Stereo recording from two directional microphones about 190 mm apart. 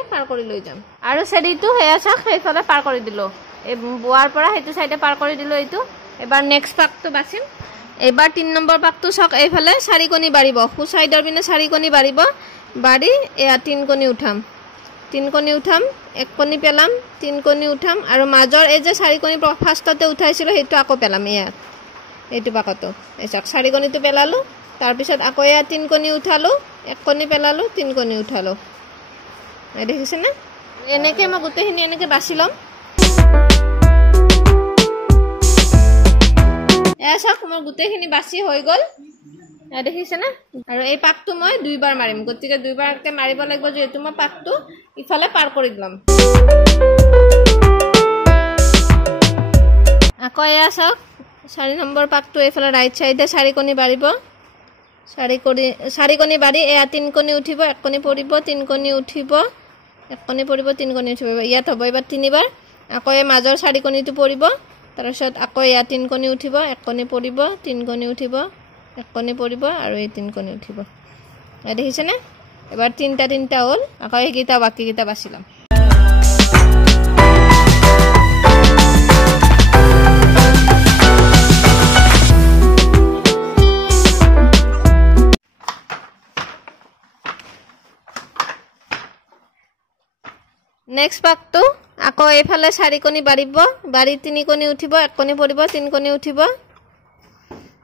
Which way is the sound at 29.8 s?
40° left (ahead or behind).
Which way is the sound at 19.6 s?
45° left (ahead or behind).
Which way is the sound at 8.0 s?
65° left (ahead or behind).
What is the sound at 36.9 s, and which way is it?
A woman's voice, 40° left (ahead or behind).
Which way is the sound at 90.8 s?
40° left (ahead or behind).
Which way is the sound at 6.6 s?
45° right (ahead or behind).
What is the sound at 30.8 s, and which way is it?
A woman's voice, 25° left (ahead or behind).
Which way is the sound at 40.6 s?
40° left (ahead or behind).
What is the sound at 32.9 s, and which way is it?
Music, centre (ahead or behind).